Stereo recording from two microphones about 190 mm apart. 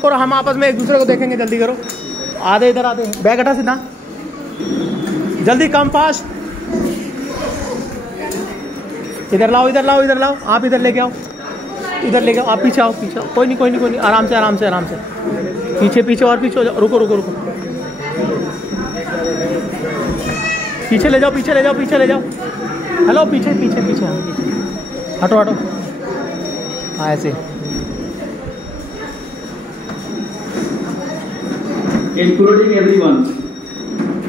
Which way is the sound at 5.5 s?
5° right (ahead or behind).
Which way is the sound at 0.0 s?
10° right (ahead or behind).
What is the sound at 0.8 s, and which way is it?
A man's voice, 20° right (ahead or behind).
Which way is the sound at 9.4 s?
5° right (ahead or behind).